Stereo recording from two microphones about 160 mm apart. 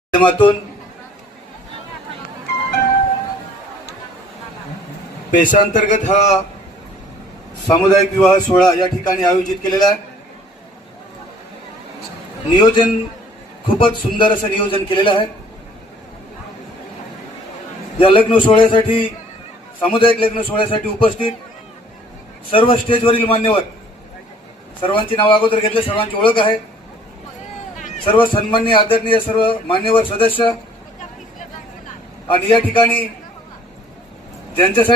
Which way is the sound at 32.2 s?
30° left (ahead or behind).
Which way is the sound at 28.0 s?
30° left (ahead or behind).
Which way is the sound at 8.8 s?
25° left (ahead or behind).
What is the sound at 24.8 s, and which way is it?
A man's voice, 30° left (ahead or behind).